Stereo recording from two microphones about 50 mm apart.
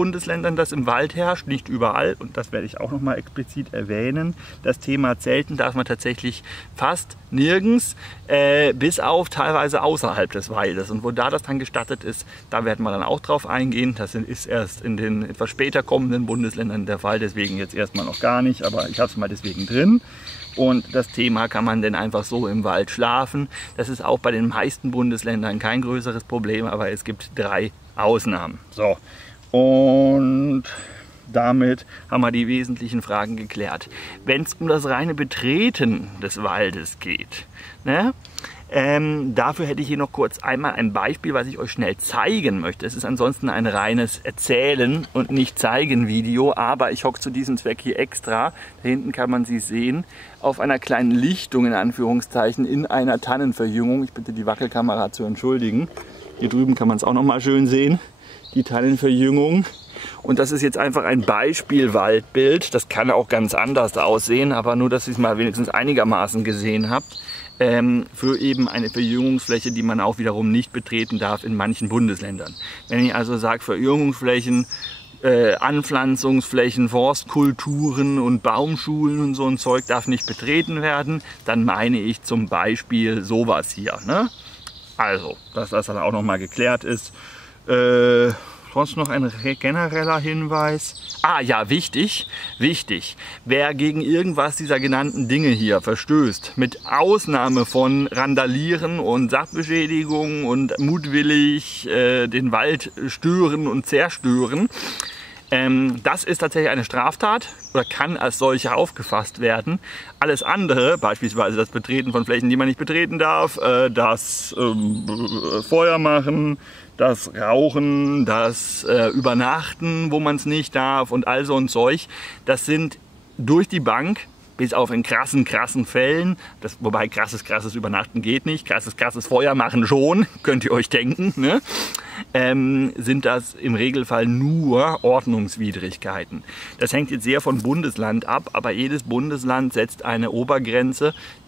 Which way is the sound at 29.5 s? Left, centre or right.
Centre.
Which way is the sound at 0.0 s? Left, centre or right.
Centre.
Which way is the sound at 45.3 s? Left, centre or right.
Right.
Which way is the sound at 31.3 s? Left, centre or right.
Centre.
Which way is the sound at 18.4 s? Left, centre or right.
Centre.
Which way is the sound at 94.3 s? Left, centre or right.
Centre.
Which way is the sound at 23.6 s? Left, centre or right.
Centre.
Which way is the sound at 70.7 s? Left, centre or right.
Centre.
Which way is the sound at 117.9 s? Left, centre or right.
Centre.